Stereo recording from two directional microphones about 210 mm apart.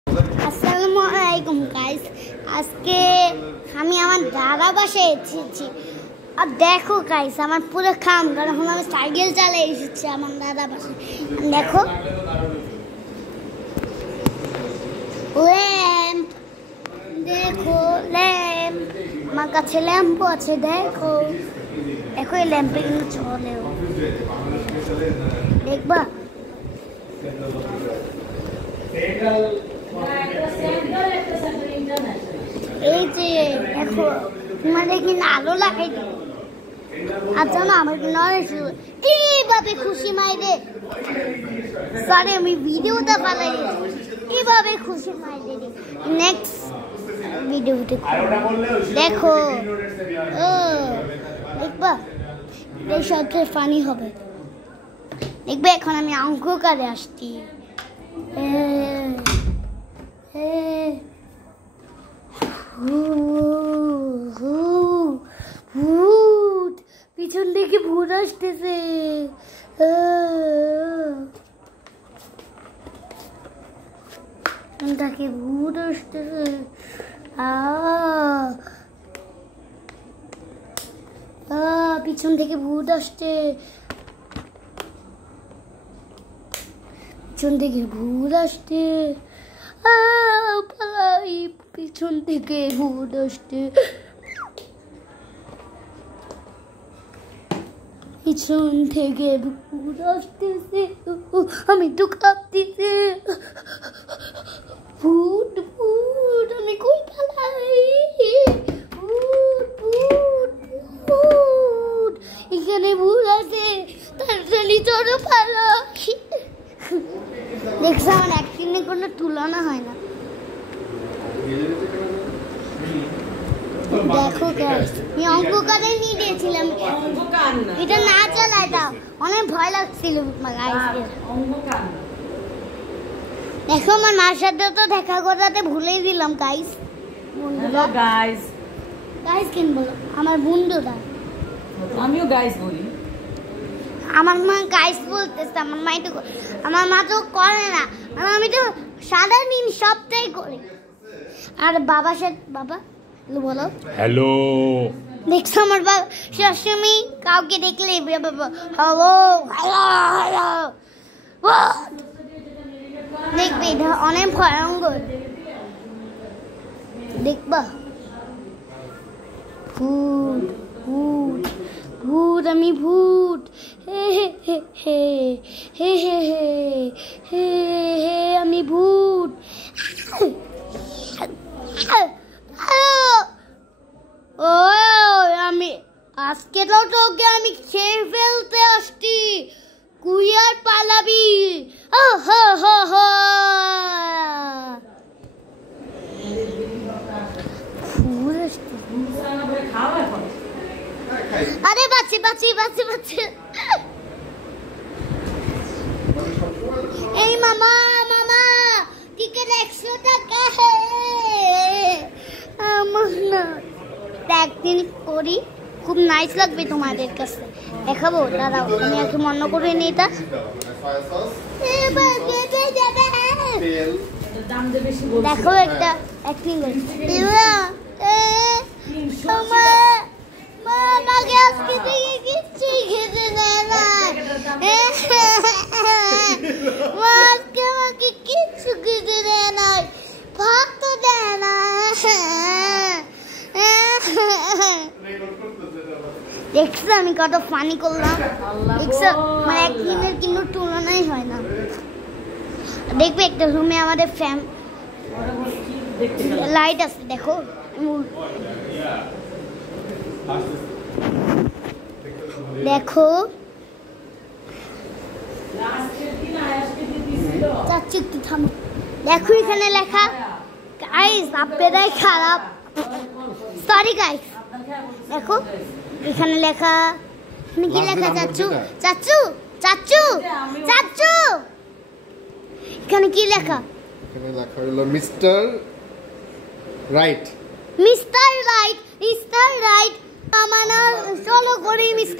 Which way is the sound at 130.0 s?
20° left (ahead or behind).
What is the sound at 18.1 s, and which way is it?
Child singing, 10° left (ahead or behind).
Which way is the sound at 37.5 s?
15° right (ahead or behind).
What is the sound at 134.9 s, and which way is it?
A child's voice, 10° right (ahead or behind).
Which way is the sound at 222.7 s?
30° left (ahead or behind).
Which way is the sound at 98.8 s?
15° right (ahead or behind).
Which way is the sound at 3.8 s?
15° right (ahead or behind).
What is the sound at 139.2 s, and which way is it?
A child's voice, 25° right (ahead or behind).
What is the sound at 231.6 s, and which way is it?
Child singing, 15° right (ahead or behind).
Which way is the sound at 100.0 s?
25° right (ahead or behind).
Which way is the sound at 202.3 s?
5° right (ahead or behind).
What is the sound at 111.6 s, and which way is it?
Dog, 10° right (ahead or behind).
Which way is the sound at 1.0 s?
15° right (ahead or behind).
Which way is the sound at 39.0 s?
20° right (ahead or behind).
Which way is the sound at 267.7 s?
25° right (ahead or behind).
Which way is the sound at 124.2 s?
15° right (ahead or behind).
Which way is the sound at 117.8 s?
10° right (ahead or behind).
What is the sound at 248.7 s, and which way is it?
A child's voice, 10° right (ahead or behind).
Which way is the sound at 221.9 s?
15° left (ahead or behind).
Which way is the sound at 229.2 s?
10° right (ahead or behind).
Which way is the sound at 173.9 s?
5° right (ahead or behind).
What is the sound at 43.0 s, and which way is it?
A child's voice, centre (ahead or behind).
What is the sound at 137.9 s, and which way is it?
A child's voice, 10° left (ahead or behind).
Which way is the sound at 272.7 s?
5° left (ahead or behind).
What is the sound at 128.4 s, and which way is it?
A child's voice, 10° right (ahead or behind).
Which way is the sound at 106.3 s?
25° right (ahead or behind).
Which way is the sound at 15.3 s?
25° left (ahead or behind).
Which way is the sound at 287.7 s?
5° left (ahead or behind).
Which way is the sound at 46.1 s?
5° right (ahead or behind).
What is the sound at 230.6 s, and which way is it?
Child singing, 10° right (ahead or behind).